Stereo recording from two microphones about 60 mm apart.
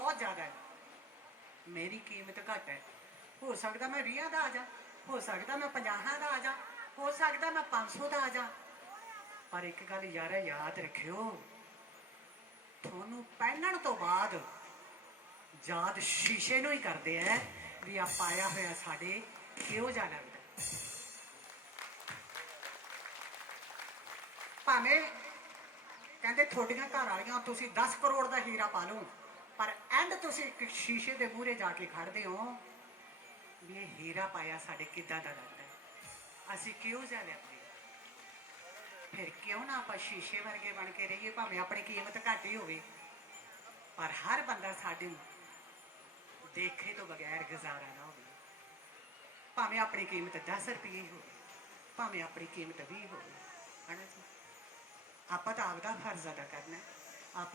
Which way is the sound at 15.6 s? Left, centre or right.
Right.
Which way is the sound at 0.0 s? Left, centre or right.
Right.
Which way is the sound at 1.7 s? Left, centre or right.
Right.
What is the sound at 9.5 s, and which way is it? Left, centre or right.
Speech, right.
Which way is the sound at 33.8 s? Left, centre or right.
Right.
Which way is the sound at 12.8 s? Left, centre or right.
Right.